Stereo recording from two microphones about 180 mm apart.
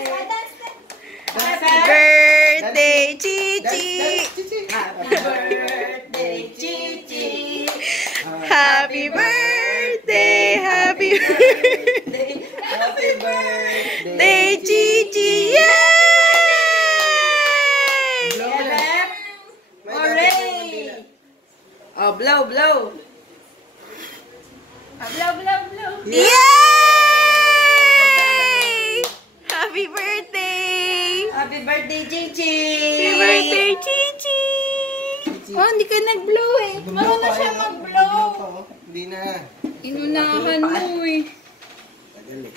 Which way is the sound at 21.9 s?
60° left (ahead or behind).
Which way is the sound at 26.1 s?
Centre (ahead or behind).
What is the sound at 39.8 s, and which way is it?
A man's voice, 60° left (ahead or behind).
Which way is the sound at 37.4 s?
45° left (ahead or behind).